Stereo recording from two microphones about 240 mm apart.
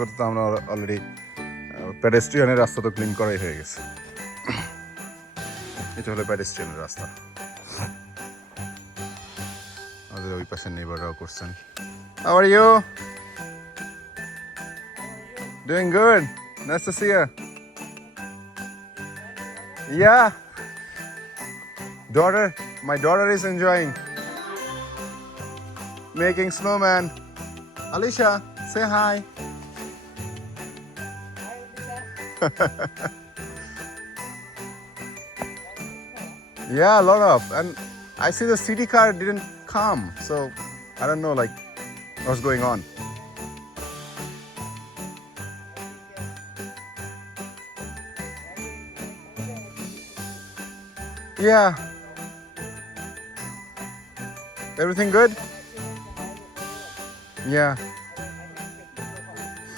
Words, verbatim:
তো আমরা অলরেডি প্যাডেস্ট্রিয়ানের রাস্তা তো ক্লিন করাই হয়ে গেছে। এটা হলো প্যাডেস্ট্রিয়ানের রাস্তা। আমাদের ওই পাশের নেইবাররাও করছেন। How are you? Doing good. Nice to see you. Yeah. Daughter, my daughter is enjoying making snowman. Alicia, say hi. Hi, Alicia. Yeah, a lot of. And I see the city car didn't come, so I don't know like what's going on. Yeah. Everything good? Yeah.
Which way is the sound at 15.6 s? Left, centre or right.
Centre.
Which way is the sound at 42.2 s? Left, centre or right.
Centre.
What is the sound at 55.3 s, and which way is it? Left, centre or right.
Jingle bell, centre.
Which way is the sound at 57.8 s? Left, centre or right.
Centre.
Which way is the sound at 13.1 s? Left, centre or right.
Centre.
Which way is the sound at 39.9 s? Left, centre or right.
Centre.